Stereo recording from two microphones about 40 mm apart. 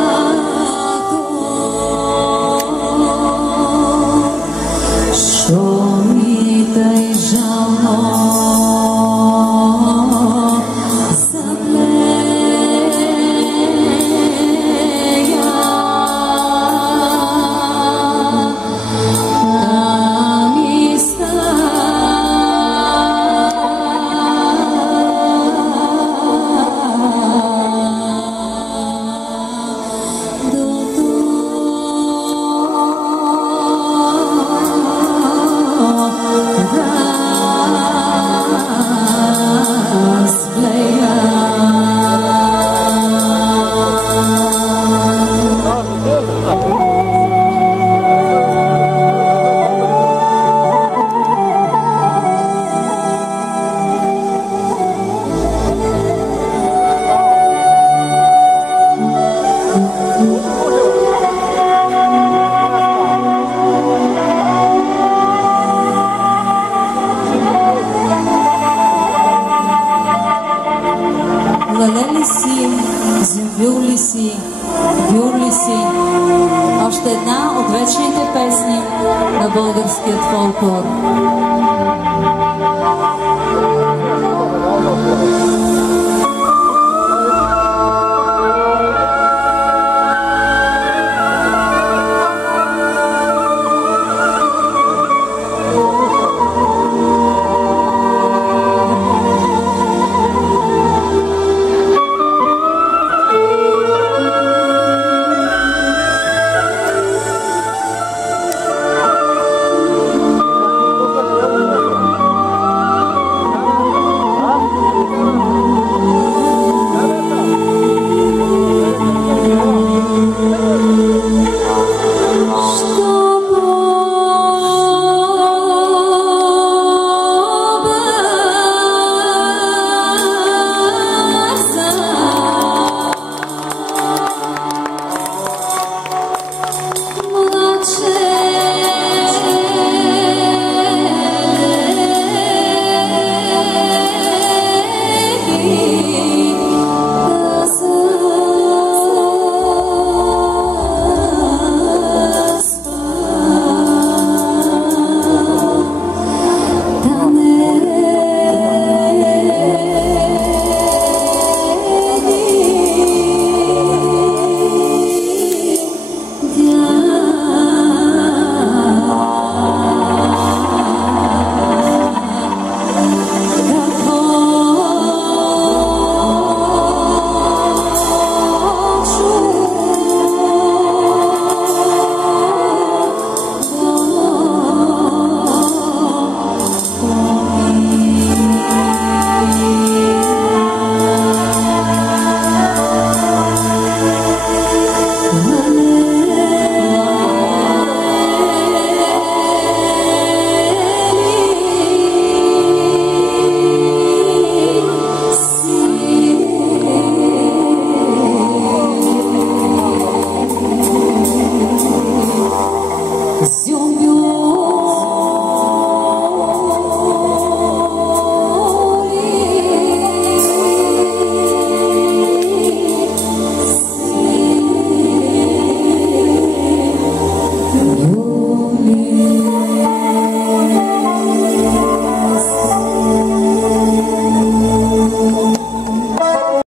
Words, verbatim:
Валели си, завил ли си, бил ли си? Още една от вечните песни на българският фолклор.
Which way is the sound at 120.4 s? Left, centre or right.
Right.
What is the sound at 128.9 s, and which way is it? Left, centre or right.
A capella, right.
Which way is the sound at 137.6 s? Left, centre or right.
Right.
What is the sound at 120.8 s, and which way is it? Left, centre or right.
Music, right.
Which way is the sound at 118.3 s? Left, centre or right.
Right.